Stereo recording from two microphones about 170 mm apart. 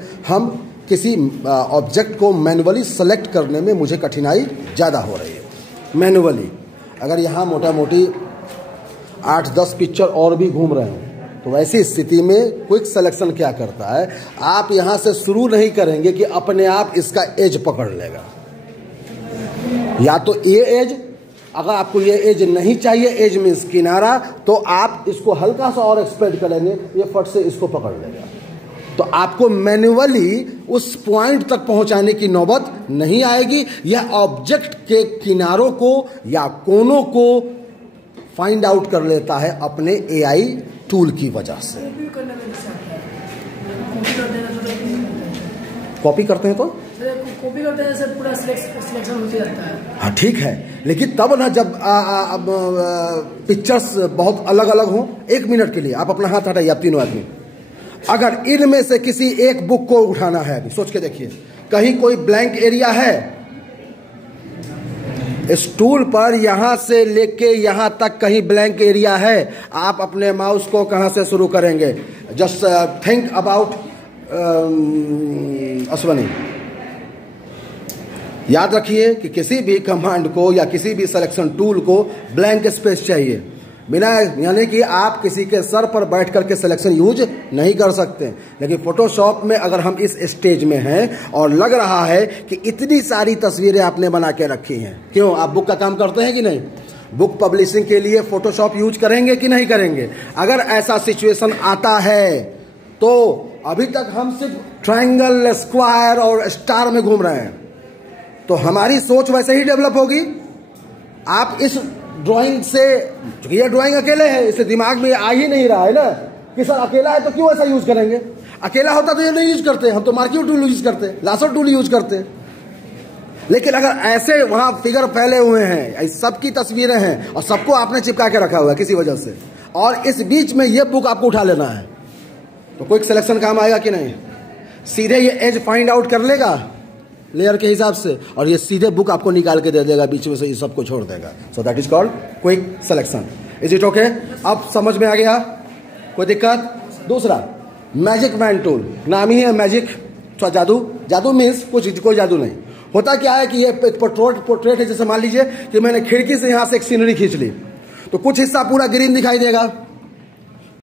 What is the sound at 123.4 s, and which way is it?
A man's voice, 15° left (ahead or behind).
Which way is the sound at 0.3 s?
20° left (ahead or behind).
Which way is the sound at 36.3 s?
15° left (ahead or behind).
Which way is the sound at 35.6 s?
40° left (ahead or behind).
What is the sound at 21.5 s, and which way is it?
A man's voice, 5° right (ahead or behind).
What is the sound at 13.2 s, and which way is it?
A man's voice, 5° left (ahead or behind).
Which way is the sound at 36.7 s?
30° left (ahead or behind).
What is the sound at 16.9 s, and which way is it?
A man's voice, 20° left (ahead or behind).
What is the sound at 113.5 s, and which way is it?
A man's voice, 15° left (ahead or behind).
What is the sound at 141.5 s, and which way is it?
A man's voice, 15° left (ahead or behind).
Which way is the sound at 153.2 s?
35° left (ahead or behind).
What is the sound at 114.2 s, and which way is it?
A man's voice, 5° right (ahead or behind).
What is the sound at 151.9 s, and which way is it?
A man's voice, 15° left (ahead or behind).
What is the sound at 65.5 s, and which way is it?
A man's voice, 10° left (ahead or behind).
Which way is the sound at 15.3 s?
5° left (ahead or behind).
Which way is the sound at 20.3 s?
35° left (ahead or behind).